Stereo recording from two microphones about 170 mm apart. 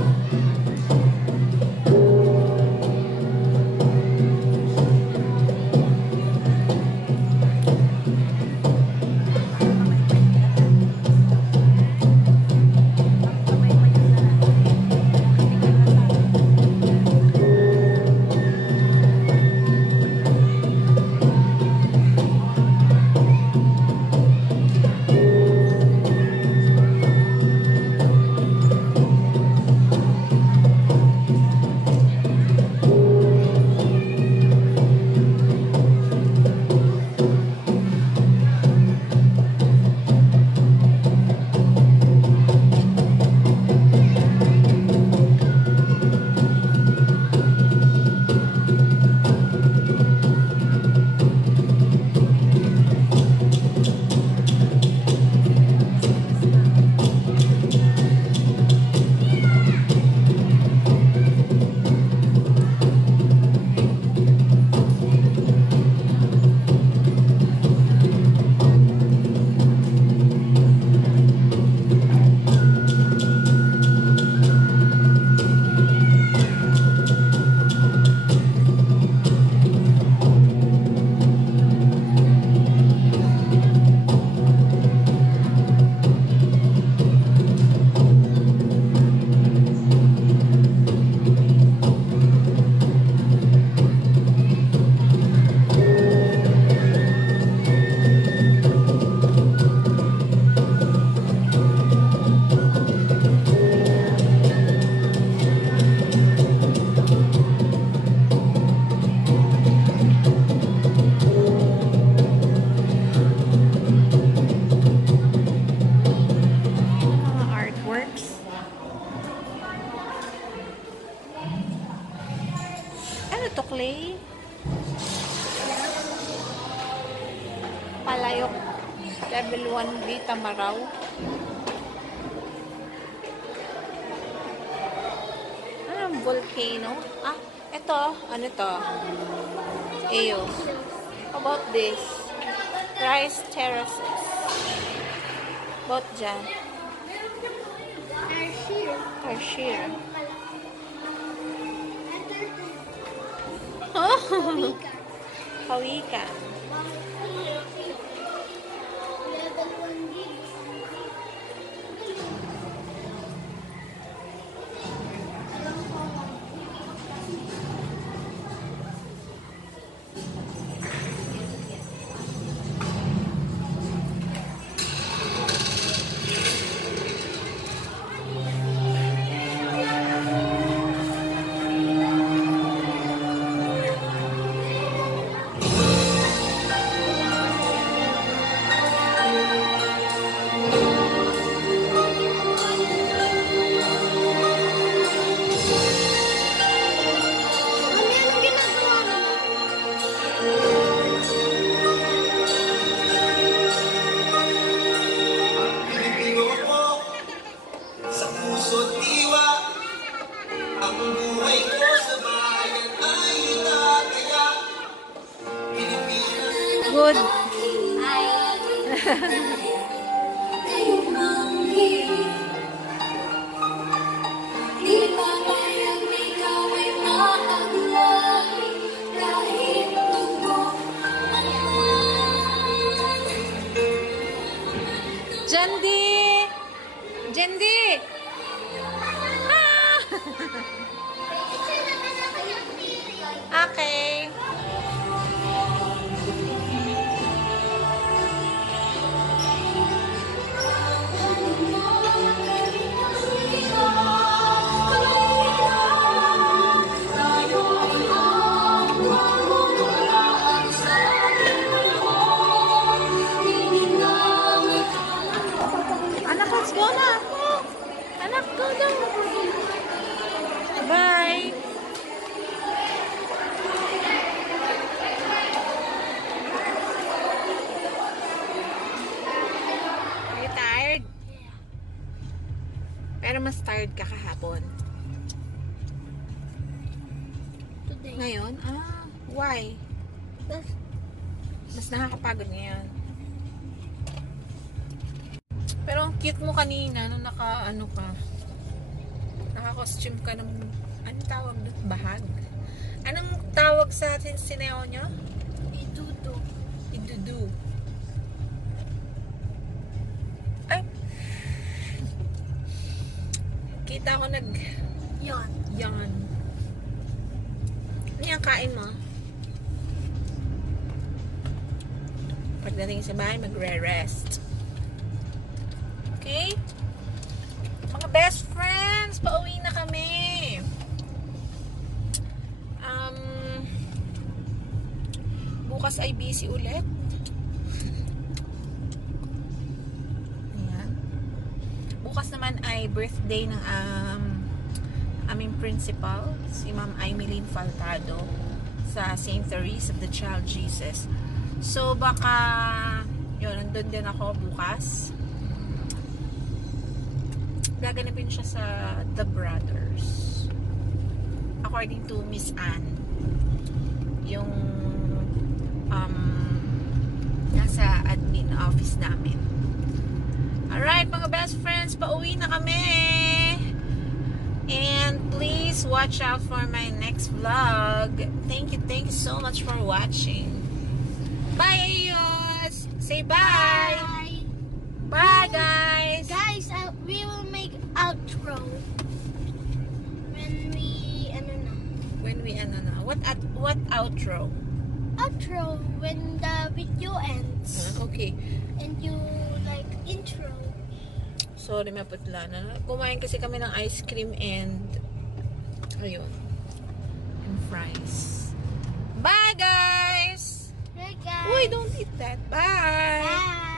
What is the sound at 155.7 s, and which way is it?
A woman's voice, 10° right (ahead or behind).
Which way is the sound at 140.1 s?
Centre (ahead or behind).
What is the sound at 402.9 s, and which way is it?
A woman's voice, 45° right (ahead or behind).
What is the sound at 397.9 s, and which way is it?
Speech, 70° right (ahead or behind).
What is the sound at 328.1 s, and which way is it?
Speech, 5° left (ahead or behind).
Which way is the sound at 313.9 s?
75° right (ahead or behind).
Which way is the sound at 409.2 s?
60° right (ahead or behind).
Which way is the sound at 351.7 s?
10° left (ahead or behind).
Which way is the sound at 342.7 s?
5° left (ahead or behind).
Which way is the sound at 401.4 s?
30° right (ahead or behind).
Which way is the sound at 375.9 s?
Centre (ahead or behind).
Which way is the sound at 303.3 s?
75° right (ahead or behind).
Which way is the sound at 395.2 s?
5° right (ahead or behind).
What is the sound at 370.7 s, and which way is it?
Vehicle, 5° left (ahead or behind).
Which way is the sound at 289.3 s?
55° left (ahead or behind).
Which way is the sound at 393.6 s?
30° right (ahead or behind).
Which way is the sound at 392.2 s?
70° right (ahead or behind).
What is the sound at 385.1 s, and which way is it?
Speech, 20° right (ahead or behind).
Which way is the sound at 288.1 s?
55° left (ahead or behind).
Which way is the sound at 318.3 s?
65° right (ahead or behind).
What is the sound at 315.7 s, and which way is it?
A woman's voice, 70° right (ahead or behind).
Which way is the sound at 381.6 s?
65° right (ahead or behind).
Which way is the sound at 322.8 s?
75° right (ahead or behind).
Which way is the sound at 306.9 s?
75° right (ahead or behind).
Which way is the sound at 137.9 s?
Centre (ahead or behind).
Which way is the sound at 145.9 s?
5° right (ahead or behind).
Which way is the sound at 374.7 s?
5° left (ahead or behind).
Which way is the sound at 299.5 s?
70° right (ahead or behind).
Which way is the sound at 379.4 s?
40° right (ahead or behind).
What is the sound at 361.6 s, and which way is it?
Vehicle, 10° left (ahead or behind).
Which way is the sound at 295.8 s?
60° right (ahead or behind).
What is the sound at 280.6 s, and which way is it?
Music, 55° left (ahead or behind).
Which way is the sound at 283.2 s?
55° left (ahead or behind).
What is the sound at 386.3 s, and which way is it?
Child singing, 5° right (ahead or behind).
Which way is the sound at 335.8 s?
60° right (ahead or behind).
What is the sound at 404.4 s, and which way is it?
A woman's voice, 45° right (ahead or behind).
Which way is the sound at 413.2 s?
5° right (ahead or behind).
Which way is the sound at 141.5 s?
5° right (ahead or behind).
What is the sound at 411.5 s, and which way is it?
Speech, 65° right (ahead or behind).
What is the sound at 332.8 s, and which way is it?
Music, 30° right (ahead or behind).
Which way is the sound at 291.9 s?
65° left (ahead or behind).